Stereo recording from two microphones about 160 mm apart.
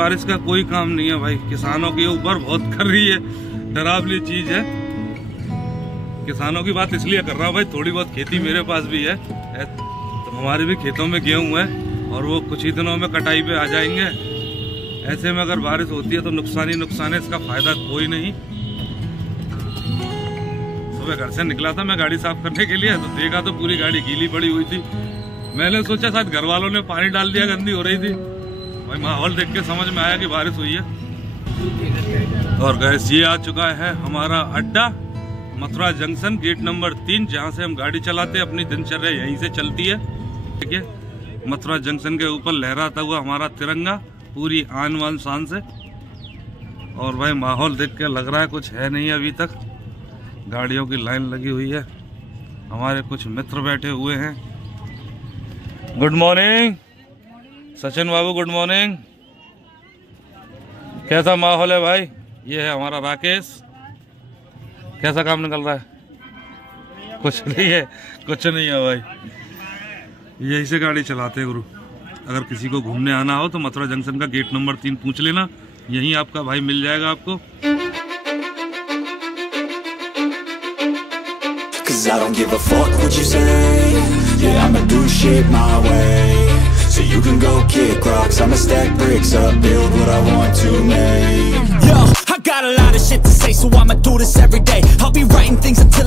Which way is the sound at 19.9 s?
Centre (ahead or behind).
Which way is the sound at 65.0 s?
5° left (ahead or behind).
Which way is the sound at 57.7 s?
10° left (ahead or behind).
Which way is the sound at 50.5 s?
15° left (ahead or behind).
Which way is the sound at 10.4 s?
10° left (ahead or behind).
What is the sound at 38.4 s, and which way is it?
A man's voice, 5° left (ahead or behind).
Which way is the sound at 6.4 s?
5° left (ahead or behind).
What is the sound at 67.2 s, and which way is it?
A man's voice, 15° left (ahead or behind).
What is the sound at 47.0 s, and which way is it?
A man's voice, 5° left (ahead or behind).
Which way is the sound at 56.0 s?
20° left (ahead or behind).